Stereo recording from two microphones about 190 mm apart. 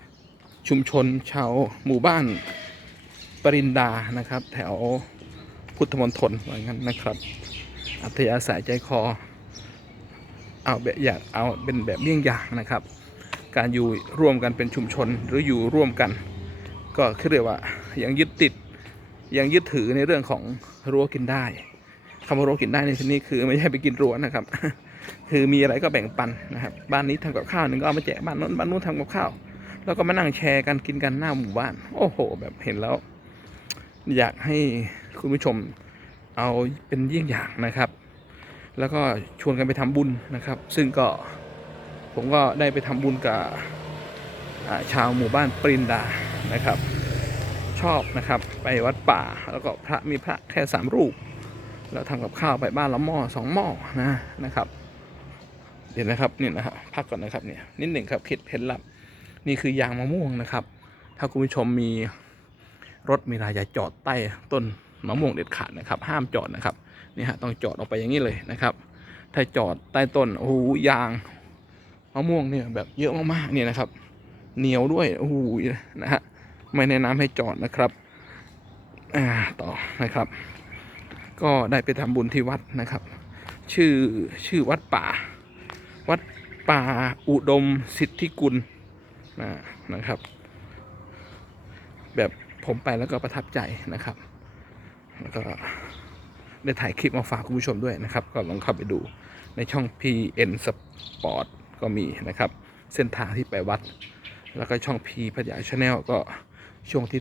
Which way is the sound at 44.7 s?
10° right (ahead or behind).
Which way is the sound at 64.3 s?
10° right (ahead or behind).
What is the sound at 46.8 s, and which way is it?
Vehicle, 60° left (ahead or behind).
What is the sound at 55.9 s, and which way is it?
Speech, 15° right (ahead or behind).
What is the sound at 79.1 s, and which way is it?
Speech, 5° right (ahead or behind).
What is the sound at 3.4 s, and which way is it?
Speech, 15° right (ahead or behind).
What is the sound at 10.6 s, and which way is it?
Speech, 15° right (ahead or behind).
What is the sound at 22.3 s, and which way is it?
Speech, 15° right (ahead or behind).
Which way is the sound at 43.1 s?
10° right (ahead or behind).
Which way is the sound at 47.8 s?
15° right (ahead or behind).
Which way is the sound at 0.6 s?
20° right (ahead or behind).